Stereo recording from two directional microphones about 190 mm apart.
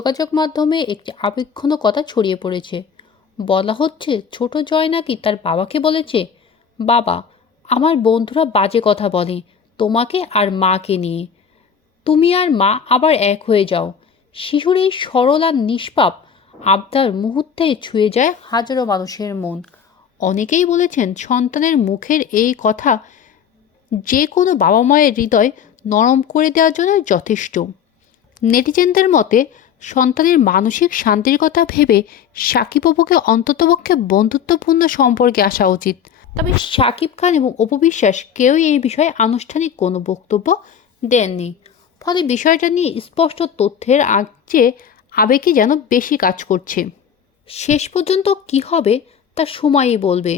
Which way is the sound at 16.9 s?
30° left (ahead or behind).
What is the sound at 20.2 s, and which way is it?
A woman's voice, 40° left (ahead or behind).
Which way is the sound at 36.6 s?
25° left (ahead or behind).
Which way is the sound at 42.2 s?
40° left (ahead or behind).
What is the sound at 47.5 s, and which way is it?
Speech, 35° left (ahead or behind).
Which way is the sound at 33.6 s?
50° left (ahead or behind).